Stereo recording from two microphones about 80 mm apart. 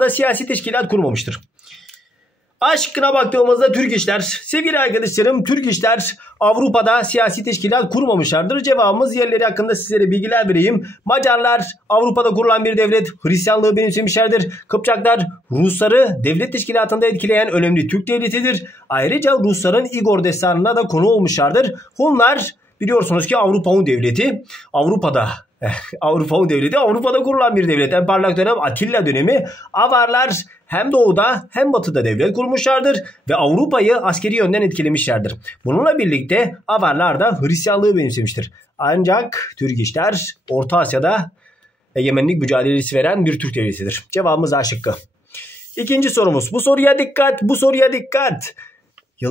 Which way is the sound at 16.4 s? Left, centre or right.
Left.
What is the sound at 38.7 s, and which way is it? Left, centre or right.
Speech, left.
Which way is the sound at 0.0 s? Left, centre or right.
Left.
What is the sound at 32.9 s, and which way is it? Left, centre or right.
Speech, centre.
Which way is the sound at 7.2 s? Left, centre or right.
Left.